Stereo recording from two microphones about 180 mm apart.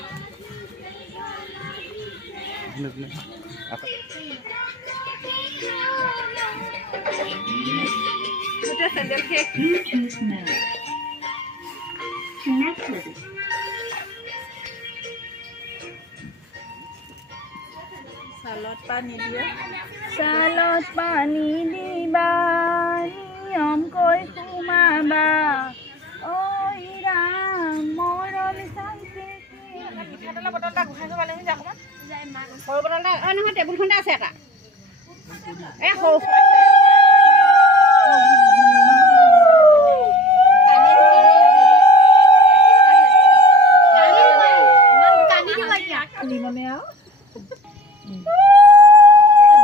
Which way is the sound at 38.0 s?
15° left (ahead or behind).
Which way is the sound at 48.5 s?
20° right (ahead or behind).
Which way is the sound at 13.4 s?
15° right (ahead or behind).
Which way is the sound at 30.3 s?
55° right (ahead or behind).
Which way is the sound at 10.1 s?
60° left (ahead or behind).